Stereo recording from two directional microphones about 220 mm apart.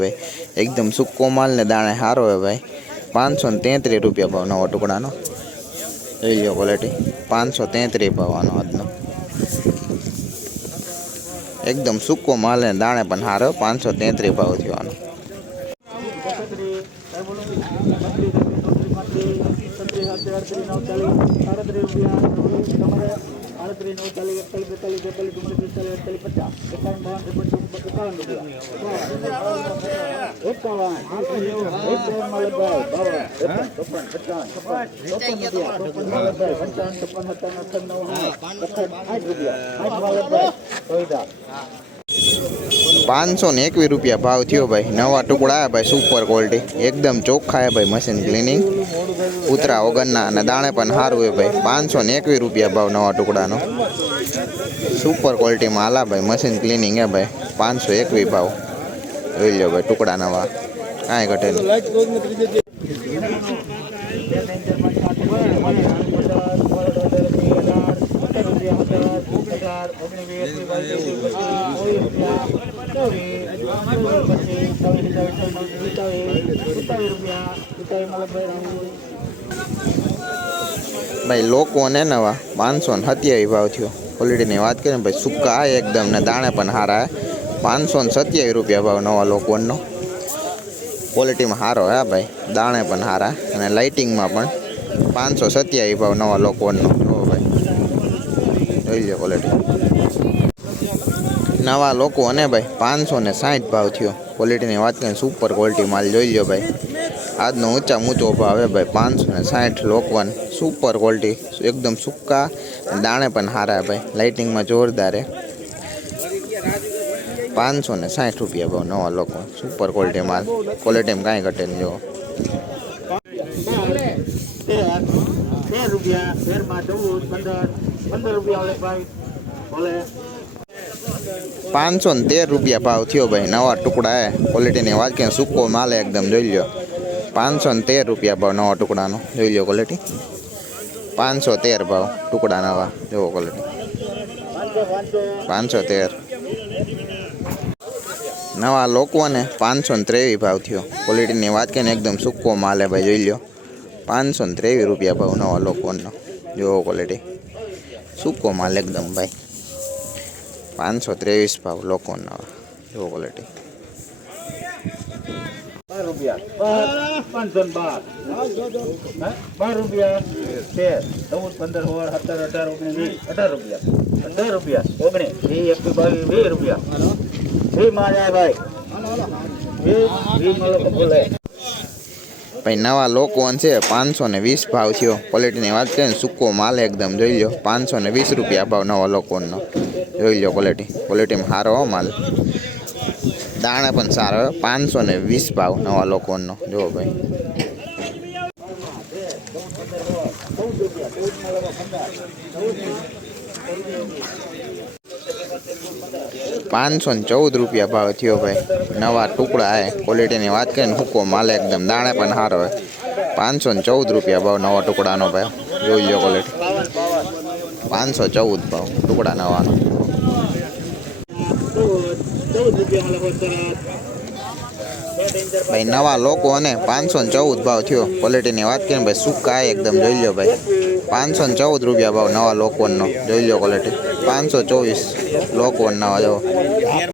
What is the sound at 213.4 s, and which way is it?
Speech, 5° left (ahead or behind).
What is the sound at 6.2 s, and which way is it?
Speech, 20° right (ahead or behind).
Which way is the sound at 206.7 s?
5° left (ahead or behind).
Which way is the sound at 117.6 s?
Centre (ahead or behind).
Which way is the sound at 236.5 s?
40° left (ahead or behind).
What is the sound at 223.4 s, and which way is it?
Speech, 40° right (ahead or behind).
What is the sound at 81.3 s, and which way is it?
Speech, centre (ahead or behind).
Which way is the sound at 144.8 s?
40° right (ahead or behind).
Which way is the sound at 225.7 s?
5° right (ahead or behind).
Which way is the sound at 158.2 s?
5° right (ahead or behind).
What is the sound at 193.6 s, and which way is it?
Speech, 15° left (ahead or behind).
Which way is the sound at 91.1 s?
20° left (ahead or behind).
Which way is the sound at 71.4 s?
20° right (ahead or behind).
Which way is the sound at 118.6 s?
Centre (ahead or behind).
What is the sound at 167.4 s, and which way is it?
Speech, centre (ahead or behind).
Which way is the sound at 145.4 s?
Centre (ahead or behind).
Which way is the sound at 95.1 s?
5° left (ahead or behind).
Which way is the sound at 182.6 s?
5° left (ahead or behind).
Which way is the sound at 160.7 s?
Centre (ahead or behind).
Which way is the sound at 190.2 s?
10° left (ahead or behind).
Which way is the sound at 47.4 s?
5° left (ahead or behind).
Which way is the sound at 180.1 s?
35° right (ahead or behind).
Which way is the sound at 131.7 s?
5° right (ahead or behind).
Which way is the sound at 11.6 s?
Centre (ahead or behind).